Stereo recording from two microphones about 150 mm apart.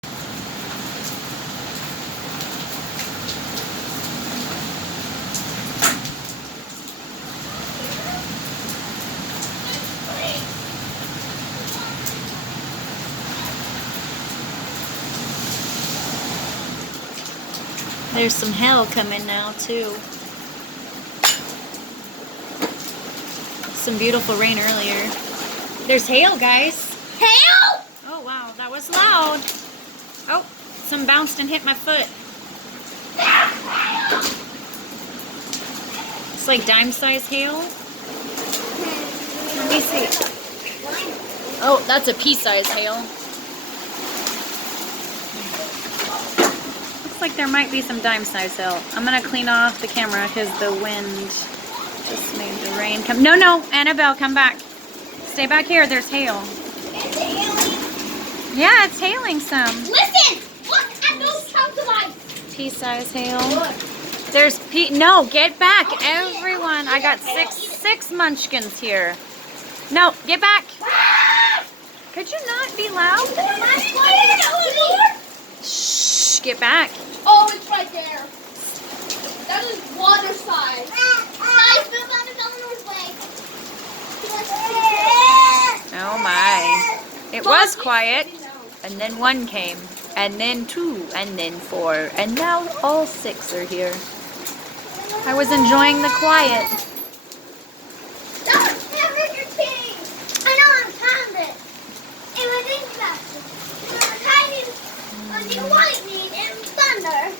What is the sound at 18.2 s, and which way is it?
Speech, 50° left (ahead or behind).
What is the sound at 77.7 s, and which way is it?
Speech, 60° left (ahead or behind).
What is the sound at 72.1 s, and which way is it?
Speech, 5° right (ahead or behind).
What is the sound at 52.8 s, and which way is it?
Speech, 5° left (ahead or behind).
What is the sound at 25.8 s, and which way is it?
Speech, 50° left (ahead or behind).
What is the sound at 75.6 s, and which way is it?
Owl, centre (ahead or behind).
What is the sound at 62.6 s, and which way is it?
Speech, 5° left (ahead or behind).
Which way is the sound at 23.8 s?
50° left (ahead or behind).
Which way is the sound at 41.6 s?
30° left (ahead or behind).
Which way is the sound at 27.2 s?
70° left (ahead or behind).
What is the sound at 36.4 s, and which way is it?
Speech, 50° left (ahead or behind).